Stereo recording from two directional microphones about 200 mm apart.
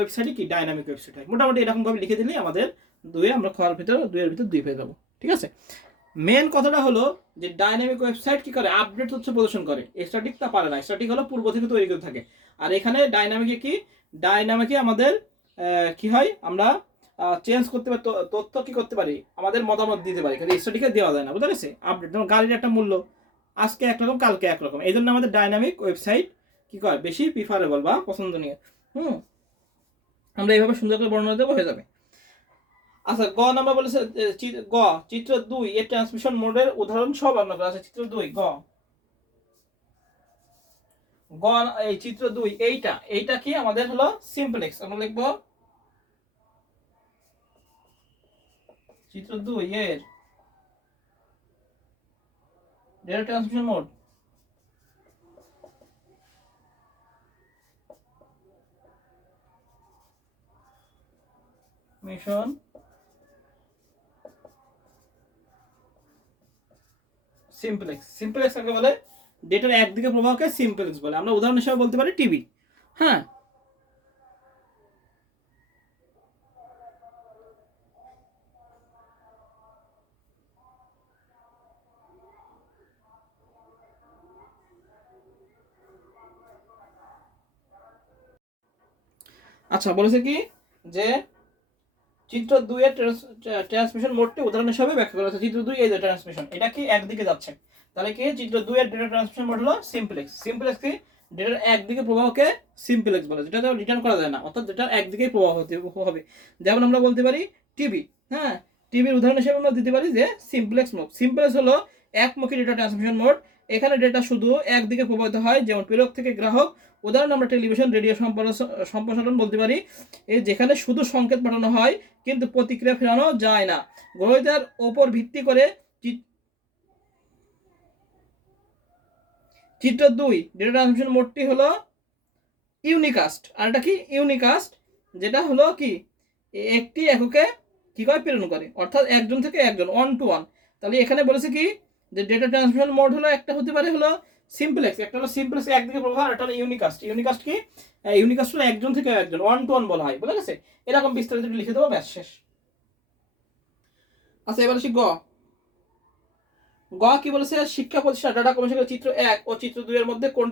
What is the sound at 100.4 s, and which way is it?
Speech, 5° right (ahead or behind).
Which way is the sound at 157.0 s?
30° right (ahead or behind).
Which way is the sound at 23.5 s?
45° right (ahead or behind).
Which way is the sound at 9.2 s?
35° right (ahead or behind).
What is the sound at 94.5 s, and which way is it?
Speech, 20° right (ahead or behind).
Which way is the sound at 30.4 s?
50° right (ahead or behind).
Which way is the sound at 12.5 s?
35° right (ahead or behind).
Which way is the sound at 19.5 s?
20° right (ahead or behind).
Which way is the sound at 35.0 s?
25° right (ahead or behind).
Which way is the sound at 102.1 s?
35° right (ahead or behind).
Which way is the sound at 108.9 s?
50° right (ahead or behind).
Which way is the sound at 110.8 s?
50° right (ahead or behind).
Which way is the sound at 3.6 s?
45° right (ahead or behind).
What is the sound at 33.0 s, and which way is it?
A man's voice, 30° right (ahead or behind).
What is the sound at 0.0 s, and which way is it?
Speech, 35° right (ahead or behind).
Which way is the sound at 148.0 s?
35° right (ahead or behind).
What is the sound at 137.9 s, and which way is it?
Speech, 50° right (ahead or behind).